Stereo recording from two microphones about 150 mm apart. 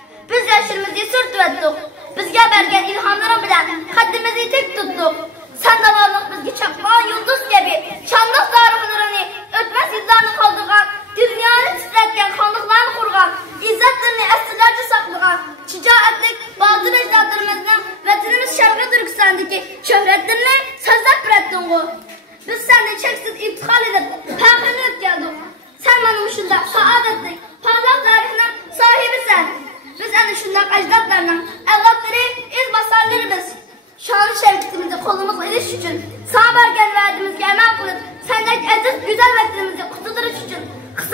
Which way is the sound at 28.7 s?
50° right (ahead or behind).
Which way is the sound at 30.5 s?
45° right (ahead or behind).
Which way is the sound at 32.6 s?
40° right (ahead or behind).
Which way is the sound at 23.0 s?
55° right (ahead or behind).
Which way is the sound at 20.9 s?
85° right.